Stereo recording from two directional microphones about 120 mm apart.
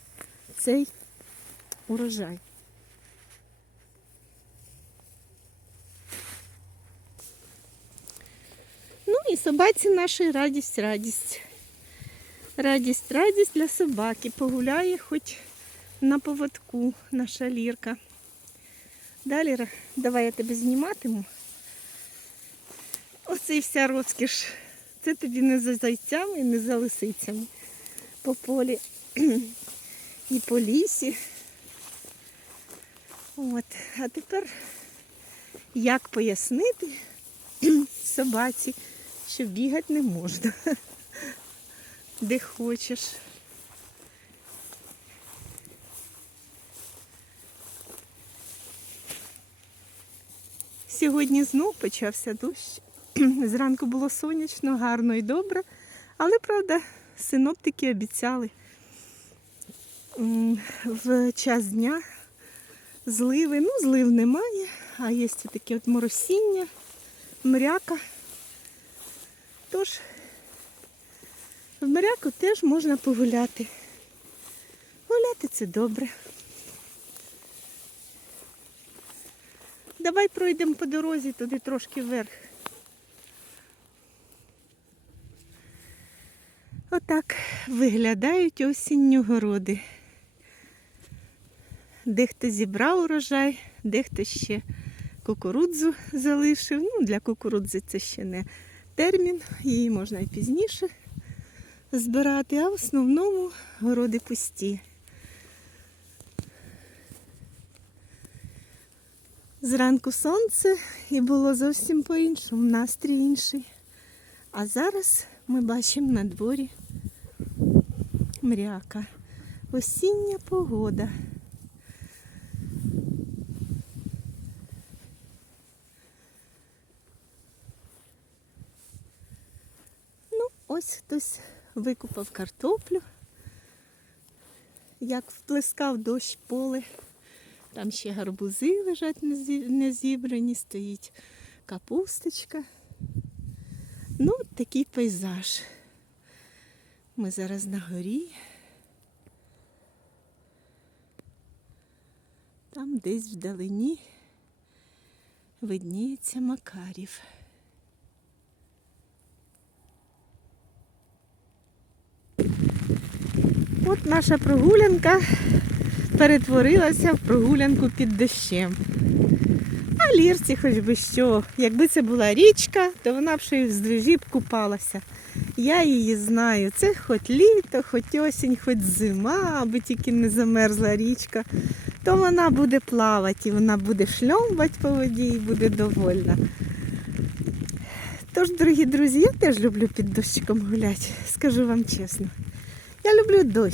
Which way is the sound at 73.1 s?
5° left (ahead or behind).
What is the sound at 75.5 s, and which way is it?
Speech, 20° left (ahead or behind).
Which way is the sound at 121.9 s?
20° left (ahead or behind).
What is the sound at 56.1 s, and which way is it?
Speech, 20° left (ahead or behind).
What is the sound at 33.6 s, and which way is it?
Speech, 15° left (ahead or behind).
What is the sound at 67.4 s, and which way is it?
Speech, 25° left (ahead or behind).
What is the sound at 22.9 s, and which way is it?
Speech, centre (ahead or behind).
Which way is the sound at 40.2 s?
25° left (ahead or behind).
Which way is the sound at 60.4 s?
25° left (ahead or behind).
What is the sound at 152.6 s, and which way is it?
Speech, 15° right (ahead or behind).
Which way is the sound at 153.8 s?
35° right (ahead or behind).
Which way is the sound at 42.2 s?
Centre (ahead or behind).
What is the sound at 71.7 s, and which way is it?
Speech, 25° left (ahead or behind).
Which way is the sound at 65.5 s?
45° left (ahead or behind).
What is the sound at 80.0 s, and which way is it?
Speech, 20° left (ahead or behind).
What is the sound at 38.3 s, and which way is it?
Speech, 25° left (ahead or behind).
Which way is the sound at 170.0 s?
15° left (ahead or behind).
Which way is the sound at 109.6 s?
20° left (ahead or behind).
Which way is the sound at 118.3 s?
15° left (ahead or behind).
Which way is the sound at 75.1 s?
30° left (ahead or behind).